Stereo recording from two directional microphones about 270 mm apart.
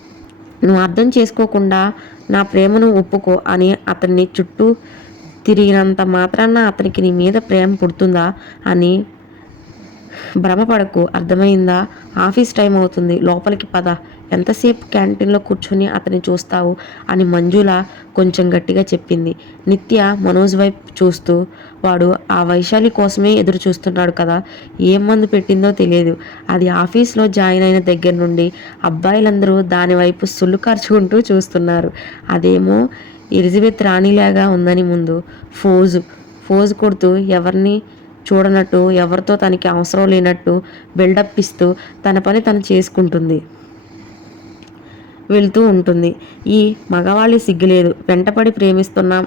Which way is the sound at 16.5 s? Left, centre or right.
Left.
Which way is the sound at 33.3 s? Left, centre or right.
Left.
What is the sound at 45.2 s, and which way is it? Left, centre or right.
Speech, left.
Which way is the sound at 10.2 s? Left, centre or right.
Left.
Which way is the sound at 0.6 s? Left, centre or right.
Left.